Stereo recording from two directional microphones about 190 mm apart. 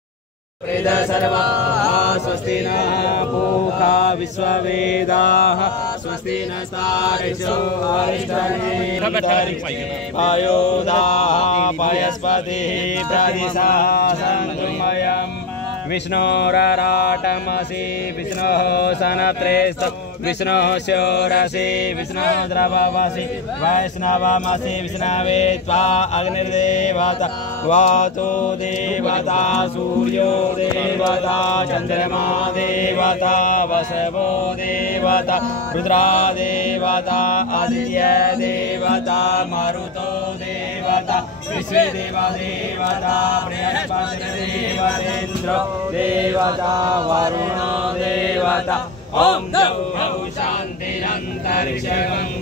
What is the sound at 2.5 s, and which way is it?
Mantra, 60° left (ahead or behind).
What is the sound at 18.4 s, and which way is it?
Mantra, 55° left (ahead or behind).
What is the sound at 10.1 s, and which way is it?
Mantra, 35° left (ahead or behind).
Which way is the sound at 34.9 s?
50° left (ahead or behind).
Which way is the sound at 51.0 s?
50° left (ahead or behind).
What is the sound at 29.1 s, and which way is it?
Mantra, 40° left (ahead or behind).